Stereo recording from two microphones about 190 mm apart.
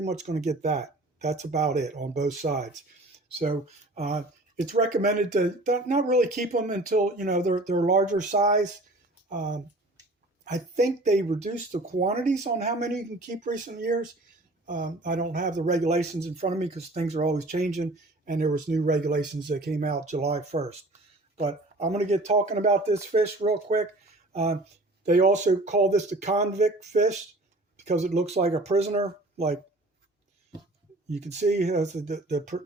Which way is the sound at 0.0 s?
35° right (ahead or behind).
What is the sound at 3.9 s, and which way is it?
Speech, 35° right (ahead or behind).